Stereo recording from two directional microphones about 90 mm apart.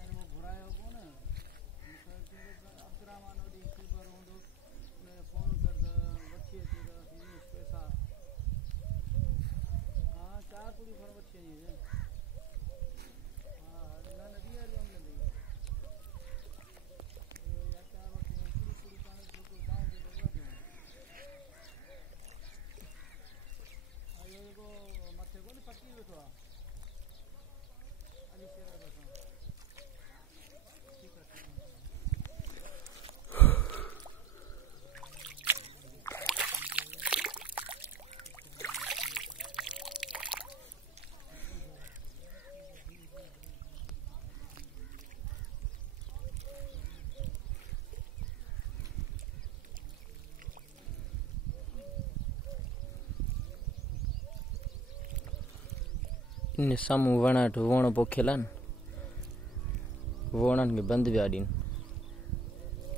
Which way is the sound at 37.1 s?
10° right (ahead or behind).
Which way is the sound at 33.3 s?
20° left (ahead or behind).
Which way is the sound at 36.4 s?
20° right (ahead or behind).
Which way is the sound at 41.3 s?
25° left (ahead or behind).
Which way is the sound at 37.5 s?
15° right (ahead or behind).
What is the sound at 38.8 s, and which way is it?
Trickle, 5° right (ahead or behind).